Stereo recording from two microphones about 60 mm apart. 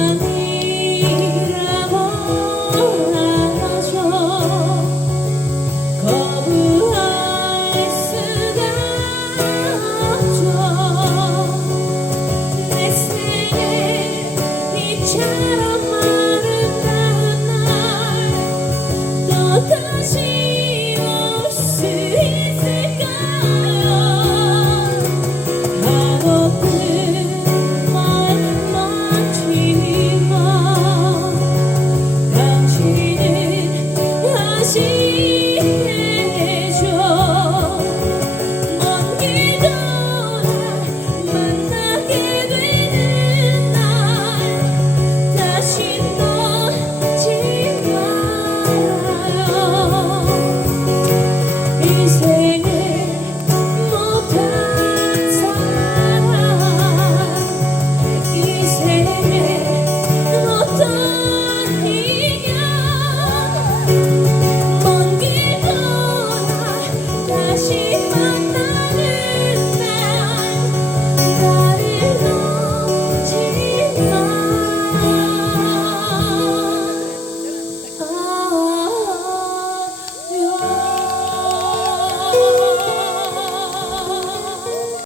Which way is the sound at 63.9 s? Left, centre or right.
Right.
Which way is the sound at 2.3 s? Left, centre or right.
Right.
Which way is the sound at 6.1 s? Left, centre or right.
Right.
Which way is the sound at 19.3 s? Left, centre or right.
Right.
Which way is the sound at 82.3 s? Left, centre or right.
Right.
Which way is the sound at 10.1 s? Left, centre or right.
Right.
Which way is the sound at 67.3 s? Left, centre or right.
Right.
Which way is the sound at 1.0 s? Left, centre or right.
Right.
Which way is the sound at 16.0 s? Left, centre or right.
Right.